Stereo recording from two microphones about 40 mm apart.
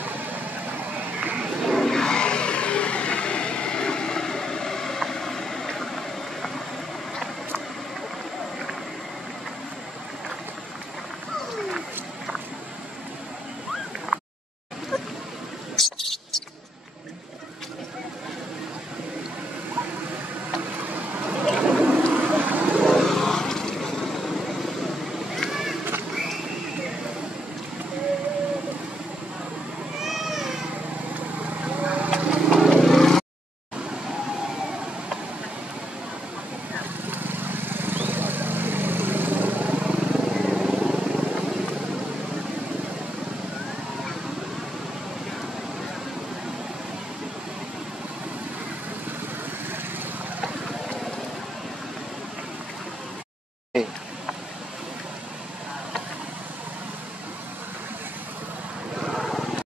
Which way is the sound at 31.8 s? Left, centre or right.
Right.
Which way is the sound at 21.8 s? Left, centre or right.
Right.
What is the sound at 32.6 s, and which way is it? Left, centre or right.
Vehicle, centre.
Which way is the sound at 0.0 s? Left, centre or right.
Right.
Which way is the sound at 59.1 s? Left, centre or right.
Centre.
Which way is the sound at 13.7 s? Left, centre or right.
Centre.